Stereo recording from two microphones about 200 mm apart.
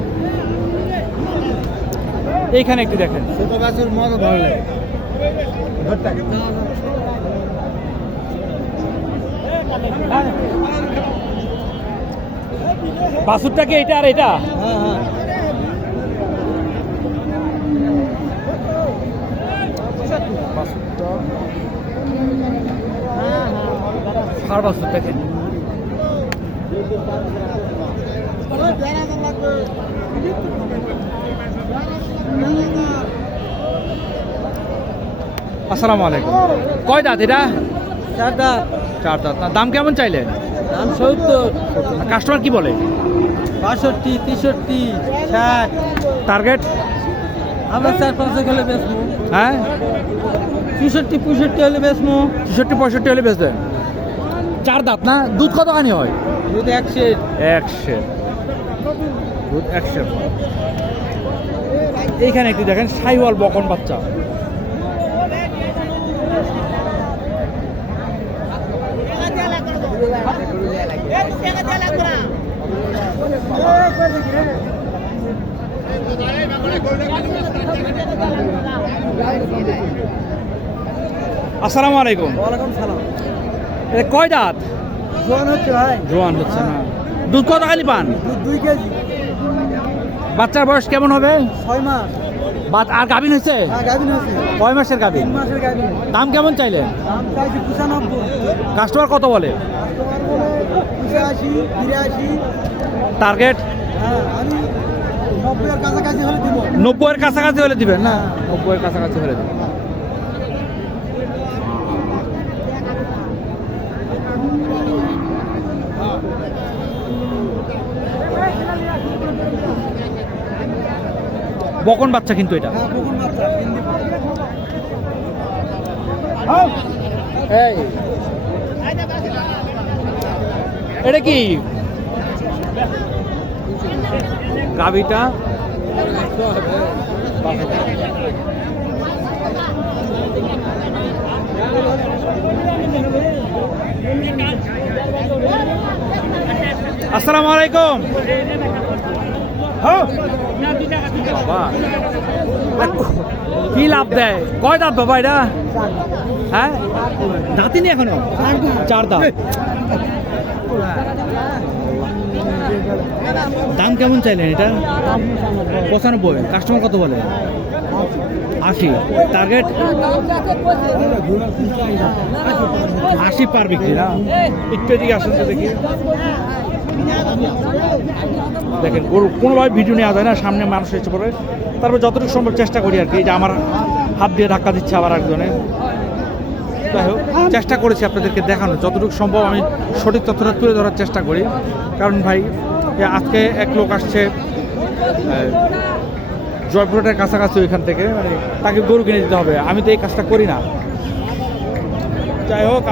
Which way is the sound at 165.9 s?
55° right (ahead or behind).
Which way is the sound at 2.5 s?
5° right (ahead or behind).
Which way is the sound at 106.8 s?
Centre (ahead or behind).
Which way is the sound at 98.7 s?
20° right (ahead or behind).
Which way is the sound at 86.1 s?
Centre (ahead or behind).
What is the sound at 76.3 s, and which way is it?
Speech, 50° left (ahead or behind).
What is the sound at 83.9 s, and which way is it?
Speech, 10° left (ahead or behind).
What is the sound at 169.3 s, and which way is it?
Speech, 45° right (ahead or behind).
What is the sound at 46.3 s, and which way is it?
A man's voice, 10° right (ahead or behind).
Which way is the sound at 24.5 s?
5° right (ahead or behind).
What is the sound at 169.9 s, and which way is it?
Speech, 20° right (ahead or behind).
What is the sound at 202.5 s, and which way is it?
Speech, centre (ahead or behind).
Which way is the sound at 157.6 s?
50° right (ahead or behind).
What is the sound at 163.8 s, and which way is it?
Speech, 45° right (ahead or behind).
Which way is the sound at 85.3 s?
15° right (ahead or behind).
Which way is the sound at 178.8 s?
Centre (ahead or behind).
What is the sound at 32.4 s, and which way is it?
Speech, 60° right (ahead or behind).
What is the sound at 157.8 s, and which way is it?
Speech, 50° right (ahead or behind).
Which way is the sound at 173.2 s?
55° right (ahead or behind).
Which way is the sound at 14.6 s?
30° left (ahead or behind).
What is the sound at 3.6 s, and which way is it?
A man's voice, 60° right (ahead or behind).